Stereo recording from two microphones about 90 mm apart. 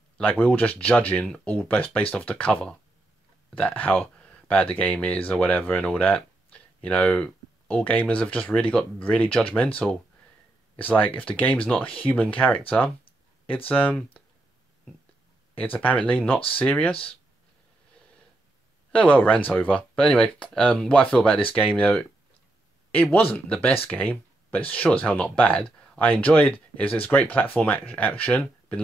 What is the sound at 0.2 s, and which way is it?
Speech, 20° left (ahead or behind).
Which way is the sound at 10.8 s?
20° left (ahead or behind).